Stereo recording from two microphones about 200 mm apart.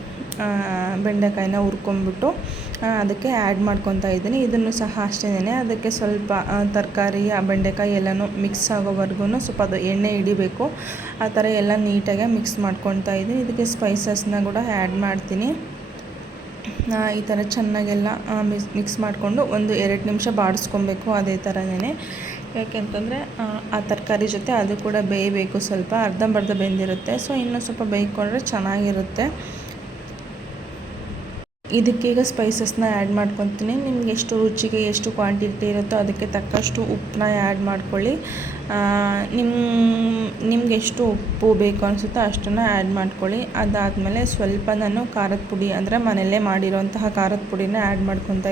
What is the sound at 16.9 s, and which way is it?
A woman's voice, 15° right (ahead or behind).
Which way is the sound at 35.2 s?
10° right (ahead or behind).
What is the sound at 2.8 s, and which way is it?
Speech, 15° right (ahead or behind).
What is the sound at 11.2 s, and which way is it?
Speech, 15° right (ahead or behind).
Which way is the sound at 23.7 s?
15° right (ahead or behind).